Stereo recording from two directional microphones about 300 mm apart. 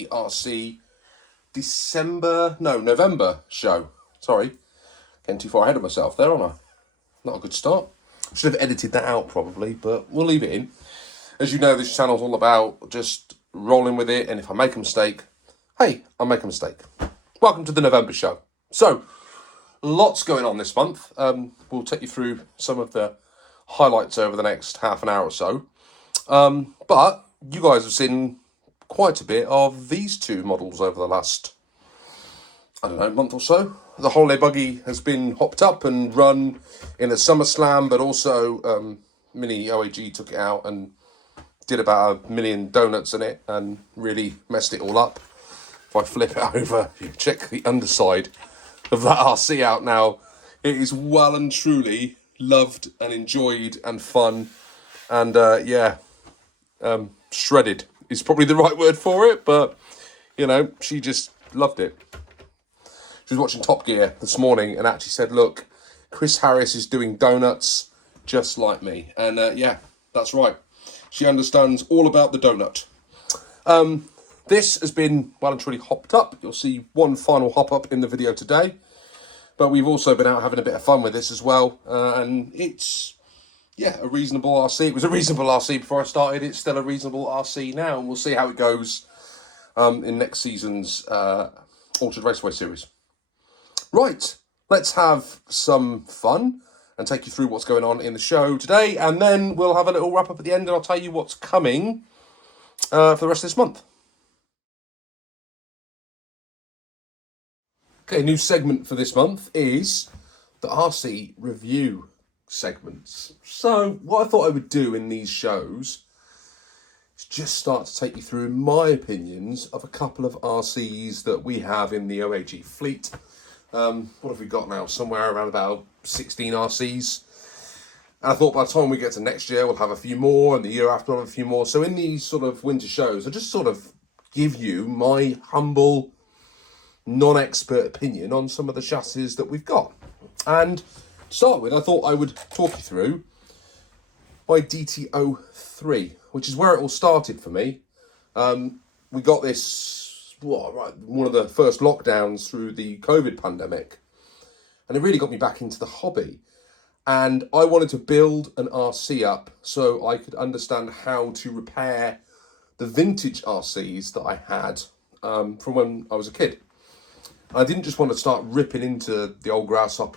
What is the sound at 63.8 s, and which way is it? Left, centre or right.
Speech, centre.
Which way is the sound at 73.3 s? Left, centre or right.
Centre.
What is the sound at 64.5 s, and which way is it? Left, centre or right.
Speech, centre.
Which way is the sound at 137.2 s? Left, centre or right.
Centre.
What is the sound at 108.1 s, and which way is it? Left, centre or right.
Speech, centre.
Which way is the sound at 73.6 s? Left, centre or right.
Centre.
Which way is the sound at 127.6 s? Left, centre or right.
Centre.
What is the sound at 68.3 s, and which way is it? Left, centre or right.
Speech, centre.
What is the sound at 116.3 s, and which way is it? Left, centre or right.
Snort, centre.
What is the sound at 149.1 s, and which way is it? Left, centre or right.
Speech, centre.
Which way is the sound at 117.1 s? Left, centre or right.
Centre.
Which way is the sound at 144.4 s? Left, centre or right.
Centre.